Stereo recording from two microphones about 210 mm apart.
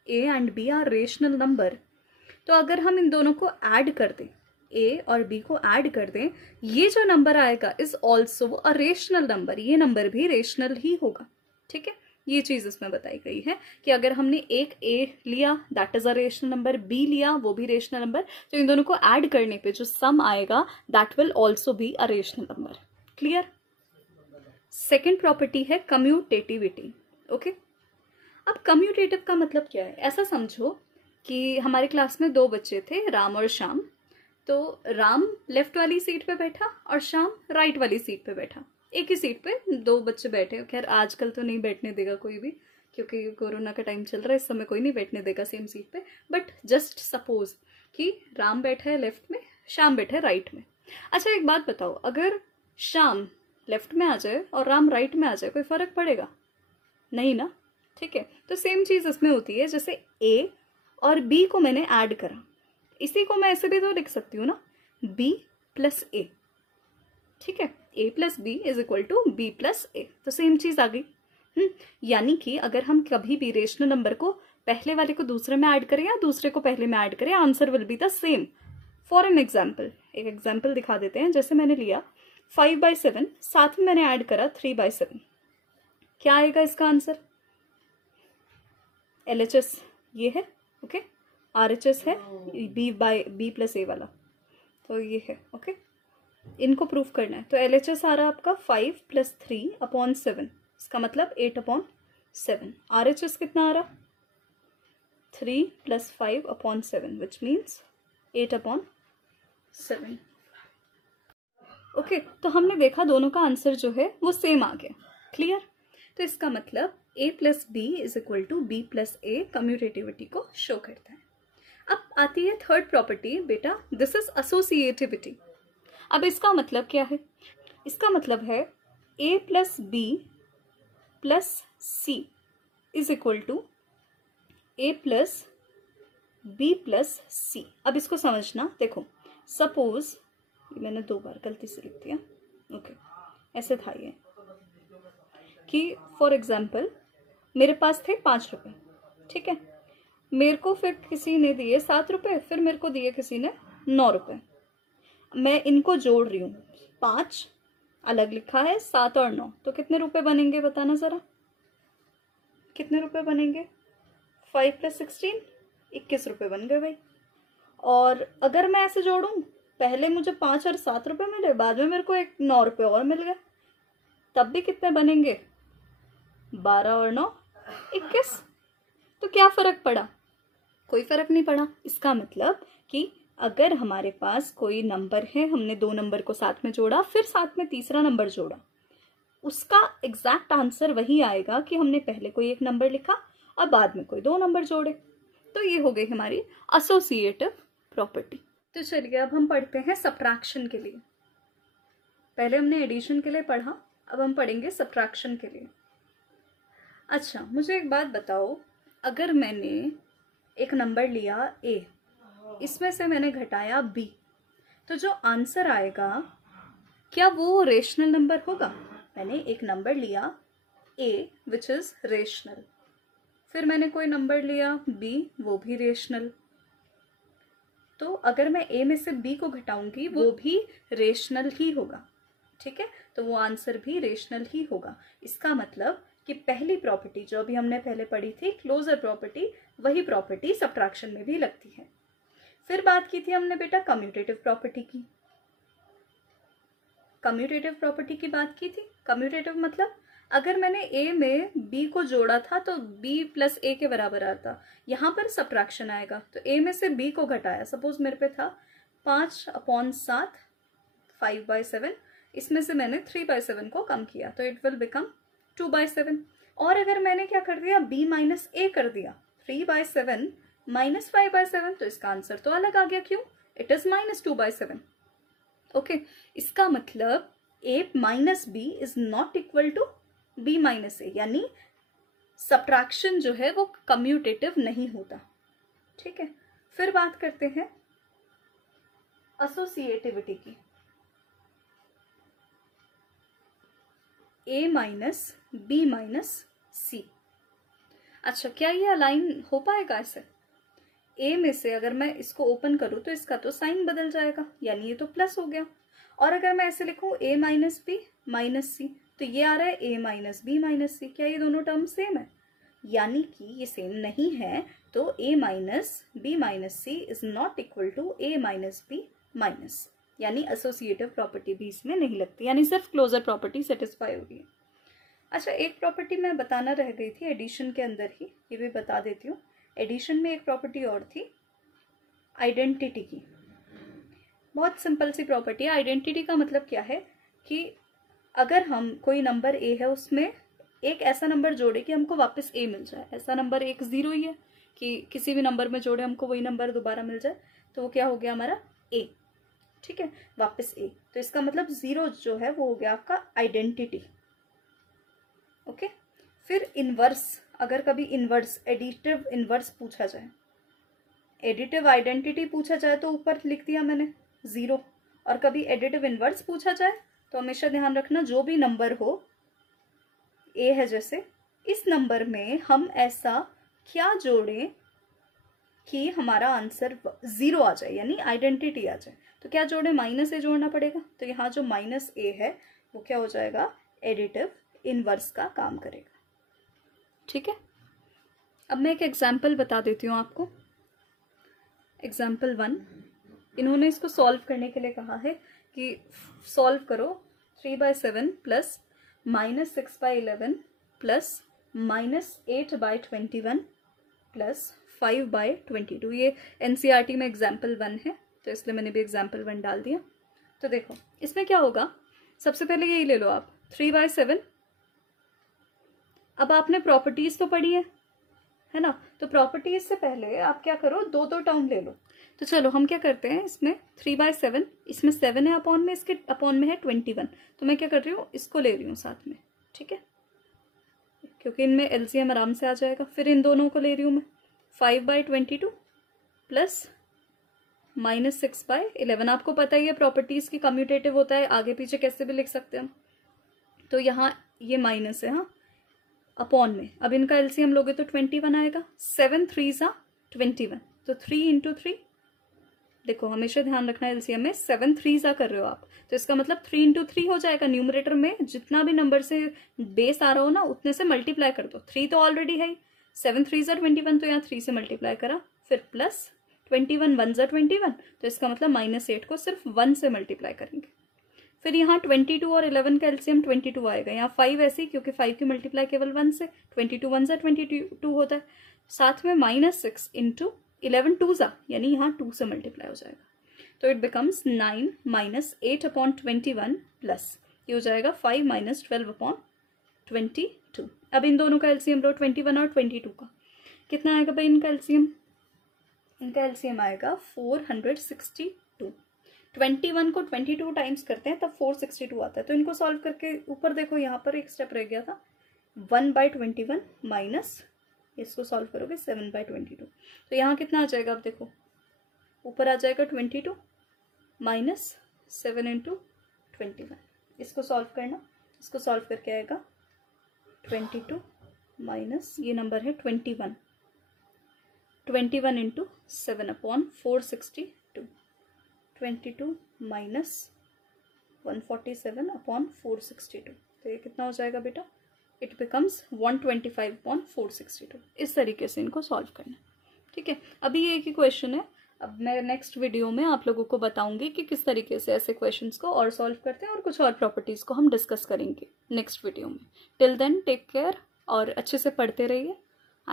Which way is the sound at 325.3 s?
45° left (ahead or behind).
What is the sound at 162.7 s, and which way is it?
Speech, 35° left (ahead or behind).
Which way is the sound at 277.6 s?
50° left (ahead or behind).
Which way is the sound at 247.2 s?
60° left (ahead or behind).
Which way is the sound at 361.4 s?
40° left (ahead or behind).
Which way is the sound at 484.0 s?
45° left (ahead or behind).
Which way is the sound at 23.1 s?
35° left (ahead or behind).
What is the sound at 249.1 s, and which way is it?
A woman's voice, 60° left (ahead or behind).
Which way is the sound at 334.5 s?
45° left (ahead or behind).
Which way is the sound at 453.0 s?
40° left (ahead or behind).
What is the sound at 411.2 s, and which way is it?
Speech, 40° left (ahead or behind).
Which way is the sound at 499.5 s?
40° left (ahead or behind).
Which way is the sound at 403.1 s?
50° left (ahead or behind).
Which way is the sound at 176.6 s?
30° left (ahead or behind).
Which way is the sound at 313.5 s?
45° left (ahead or behind).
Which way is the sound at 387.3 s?
30° left (ahead or behind).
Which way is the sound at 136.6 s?
30° left (ahead or behind).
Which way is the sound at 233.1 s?
65° left (ahead or behind).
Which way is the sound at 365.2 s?
45° left (ahead or behind).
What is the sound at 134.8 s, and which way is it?
Speech, 30° left (ahead or behind).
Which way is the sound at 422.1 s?
40° left (ahead or behind).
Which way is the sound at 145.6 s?
30° left (ahead or behind).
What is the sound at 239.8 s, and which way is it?
Speech, 60° left (ahead or behind).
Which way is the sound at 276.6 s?
45° left (ahead or behind).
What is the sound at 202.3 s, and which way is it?
A woman's voice, 75° left (ahead or behind).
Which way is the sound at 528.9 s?
45° left (ahead or behind).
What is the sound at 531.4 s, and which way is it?
Speech, 45° left (ahead or behind).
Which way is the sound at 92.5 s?
35° left (ahead or behind).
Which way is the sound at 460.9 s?
40° left (ahead or behind).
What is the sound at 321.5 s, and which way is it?
Speech, 35° left (ahead or behind).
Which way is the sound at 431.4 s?
40° left (ahead or behind).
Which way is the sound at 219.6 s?
65° left (ahead or behind).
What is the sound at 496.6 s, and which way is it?
Speech, 45° left (ahead or behind).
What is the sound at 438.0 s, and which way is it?
Speech, 40° left (ahead or behind).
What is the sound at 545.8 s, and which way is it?
Speech, 40° left (ahead or behind).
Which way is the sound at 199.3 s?
65° left (ahead or behind).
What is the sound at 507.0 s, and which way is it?
A woman's voice, 40° left (ahead or behind).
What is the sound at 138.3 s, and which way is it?
Speech, 35° left (ahead or behind).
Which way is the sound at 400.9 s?
50° left (ahead or behind).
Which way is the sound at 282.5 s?
55° left (ahead or behind).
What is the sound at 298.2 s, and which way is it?
A woman's voice, 45° left (ahead or behind).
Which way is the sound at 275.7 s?
45° left (ahead or behind).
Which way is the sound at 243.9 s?
65° left (ahead or behind).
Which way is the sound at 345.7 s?
35° left (ahead or behind).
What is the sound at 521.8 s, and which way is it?
A woman's voice, 45° left (ahead or behind).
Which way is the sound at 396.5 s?
50° left (ahead or behind).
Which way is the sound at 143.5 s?
30° left (ahead or behind).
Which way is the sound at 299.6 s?
40° left (ahead or behind).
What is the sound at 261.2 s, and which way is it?
A woman's voice, 60° left (ahead or behind).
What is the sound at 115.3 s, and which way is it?
A woman's voice, 35° left (ahead or behind).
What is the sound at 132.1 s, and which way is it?
A woman's voice, 30° left (ahead or behind).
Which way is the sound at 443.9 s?
45° left (ahead or behind).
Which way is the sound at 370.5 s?
45° left (ahead or behind).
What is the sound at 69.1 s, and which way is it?
A woman's voice, 40° left (ahead or behind).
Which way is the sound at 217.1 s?
45° left (ahead or behind).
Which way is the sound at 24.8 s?
40° left (ahead or behind).